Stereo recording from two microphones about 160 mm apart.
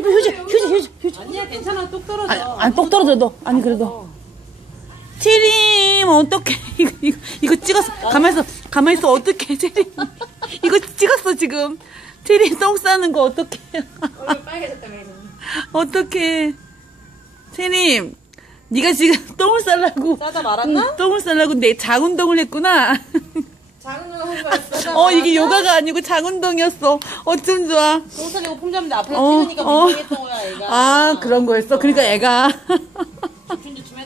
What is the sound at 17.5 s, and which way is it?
A man's voice, centre (ahead or behind).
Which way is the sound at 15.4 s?
Centre (ahead or behind).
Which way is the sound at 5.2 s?
Centre (ahead or behind).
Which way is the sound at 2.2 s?
15° right (ahead or behind).